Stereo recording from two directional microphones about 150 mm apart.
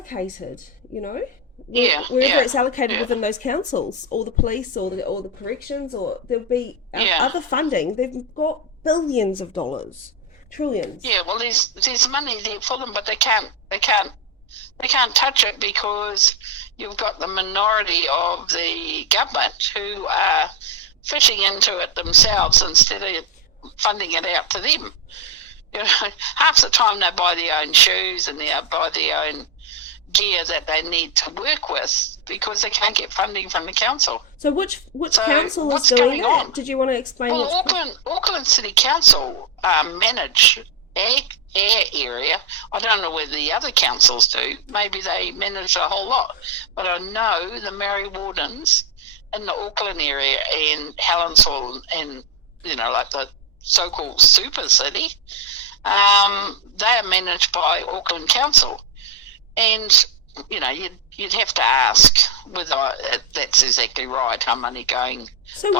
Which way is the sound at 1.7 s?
40° left (ahead or behind).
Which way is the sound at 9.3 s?
35° left (ahead or behind).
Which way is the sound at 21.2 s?
40° left (ahead or behind).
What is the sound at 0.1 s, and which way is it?
A woman's voice, 65° left (ahead or behind).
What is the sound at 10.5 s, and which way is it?
A woman's voice, 60° left (ahead or behind).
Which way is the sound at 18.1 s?
40° left (ahead or behind).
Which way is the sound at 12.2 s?
40° left (ahead or behind).